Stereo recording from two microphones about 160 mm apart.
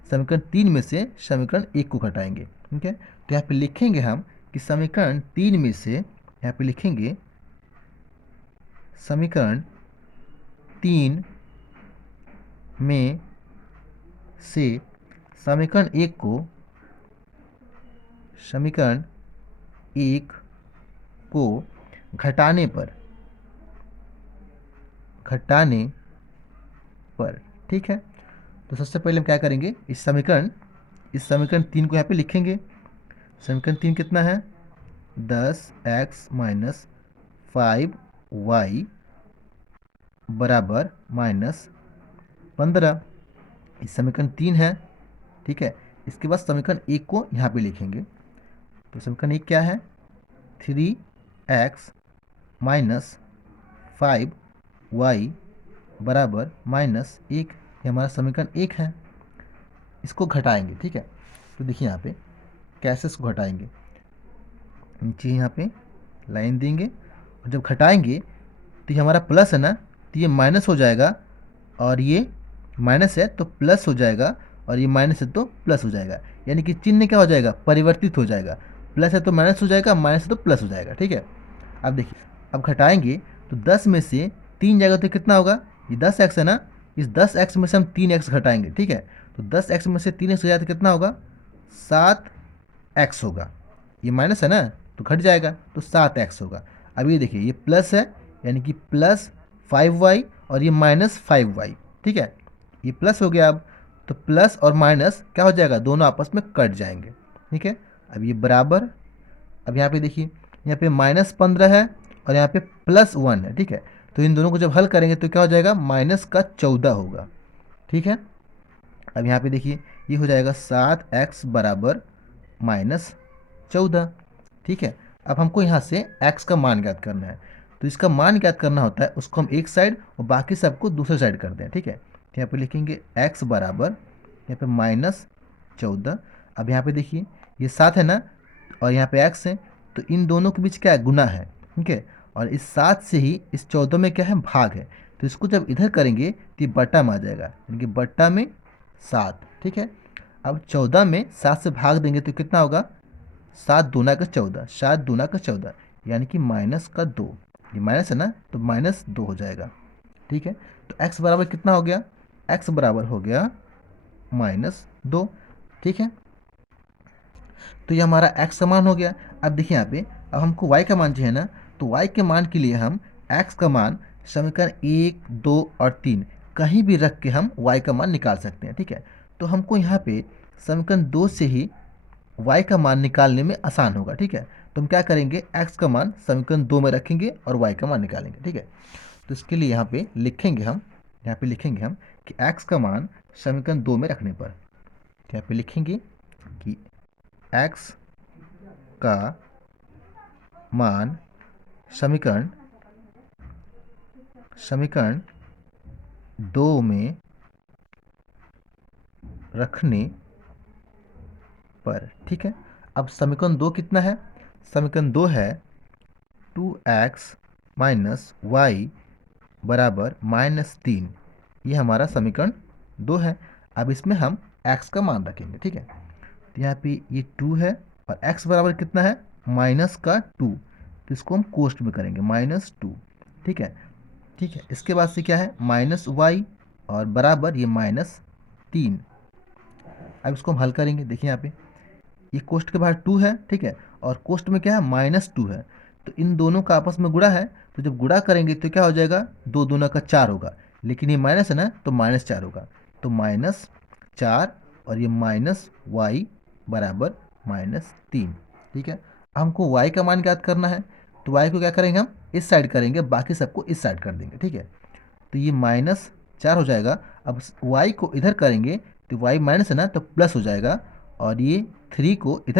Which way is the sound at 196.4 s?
50° left (ahead or behind).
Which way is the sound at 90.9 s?
50° left (ahead or behind).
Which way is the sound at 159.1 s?
45° left (ahead or behind).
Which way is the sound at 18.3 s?
45° left (ahead or behind).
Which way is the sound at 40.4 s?
50° left (ahead or behind).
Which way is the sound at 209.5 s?
50° left (ahead or behind).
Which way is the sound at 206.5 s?
50° left (ahead or behind).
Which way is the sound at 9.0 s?
50° left (ahead or behind).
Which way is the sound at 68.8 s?
50° left (ahead or behind).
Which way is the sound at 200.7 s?
50° left (ahead or behind).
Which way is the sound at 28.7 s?
40° left (ahead or behind).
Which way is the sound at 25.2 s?
45° left (ahead or behind).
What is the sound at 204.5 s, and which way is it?
Speech, 50° left (ahead or behind).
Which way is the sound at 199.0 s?
55° left (ahead or behind).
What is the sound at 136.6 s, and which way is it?
Speech, 45° left (ahead or behind).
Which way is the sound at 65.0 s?
55° left (ahead or behind).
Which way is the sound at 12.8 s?
50° left (ahead or behind).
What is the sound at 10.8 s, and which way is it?
Speech, 50° left (ahead or behind).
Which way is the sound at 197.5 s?
55° left (ahead or behind).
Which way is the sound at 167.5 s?
40° left (ahead or behind).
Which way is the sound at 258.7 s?
35° left (ahead or behind).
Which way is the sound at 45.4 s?
45° left (ahead or behind).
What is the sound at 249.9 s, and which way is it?
Speech, 45° left (ahead or behind).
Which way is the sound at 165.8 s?
35° left (ahead or behind).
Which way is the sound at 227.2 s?
55° left (ahead or behind).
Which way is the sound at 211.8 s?
45° left (ahead or behind).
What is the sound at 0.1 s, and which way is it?
Speech, 45° left (ahead or behind).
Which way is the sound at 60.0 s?
45° left (ahead or behind).